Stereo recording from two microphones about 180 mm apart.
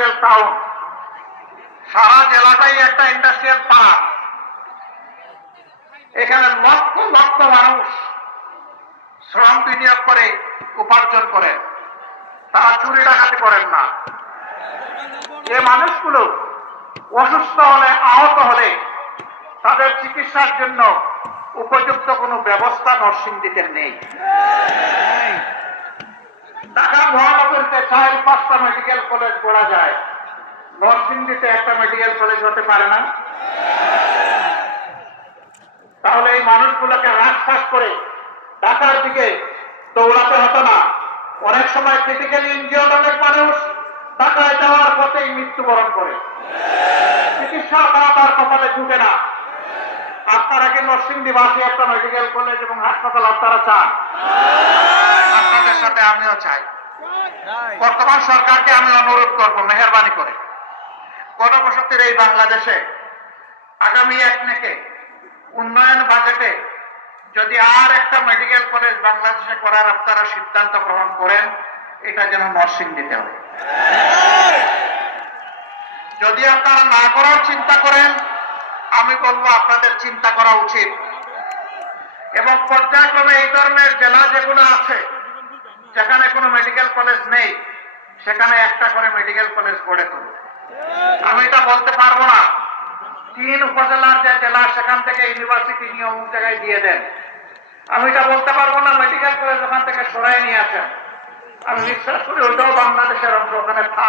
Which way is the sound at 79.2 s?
40° right (ahead or behind).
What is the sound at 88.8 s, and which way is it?
A man's voice, 90° right.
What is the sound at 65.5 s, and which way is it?
A man's voice, 75° right (ahead or behind).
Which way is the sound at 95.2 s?
15° right (ahead or behind).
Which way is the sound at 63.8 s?
90° right.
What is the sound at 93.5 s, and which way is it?
A man's voice, 25° right (ahead or behind).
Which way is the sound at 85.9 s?
85° right.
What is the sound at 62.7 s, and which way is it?
A man's voice, 60° right (ahead or behind).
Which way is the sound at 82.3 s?
50° right (ahead or behind).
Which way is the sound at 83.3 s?
65° right (ahead or behind).